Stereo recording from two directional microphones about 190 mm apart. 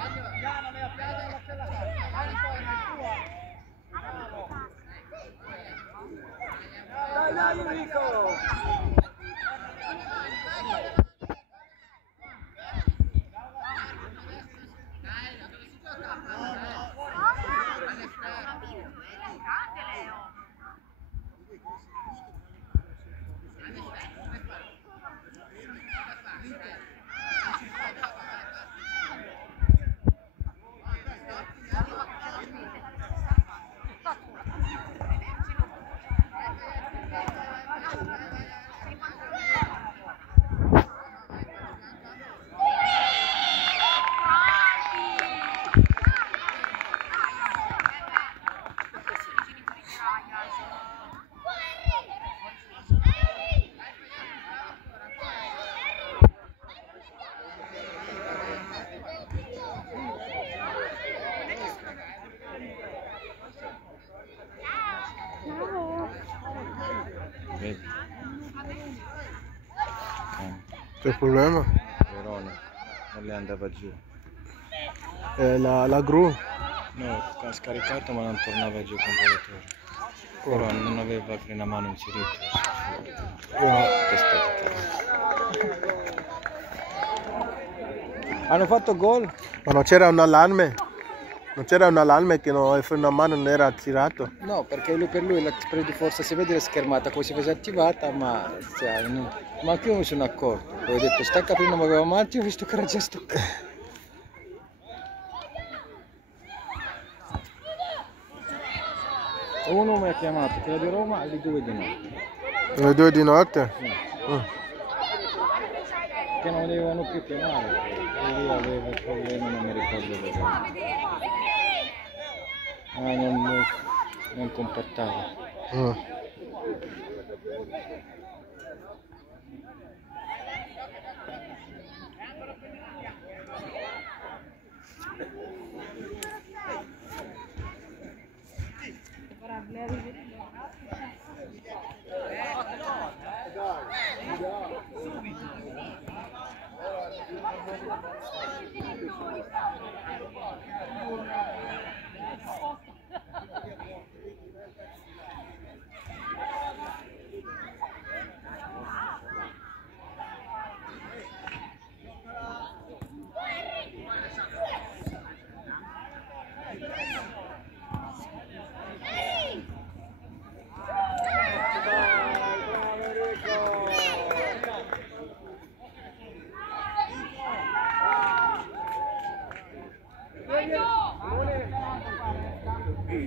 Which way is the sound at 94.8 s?
40° left (ahead or behind).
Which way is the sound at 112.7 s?
Centre (ahead or behind).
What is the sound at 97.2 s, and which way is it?
Speech, 45° left (ahead or behind).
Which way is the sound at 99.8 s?
50° left (ahead or behind).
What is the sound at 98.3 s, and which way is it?
Speech, 15° left (ahead or behind).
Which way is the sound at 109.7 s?
35° left (ahead or behind).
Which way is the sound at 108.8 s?
65° left (ahead or behind).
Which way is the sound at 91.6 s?
Centre (ahead or behind).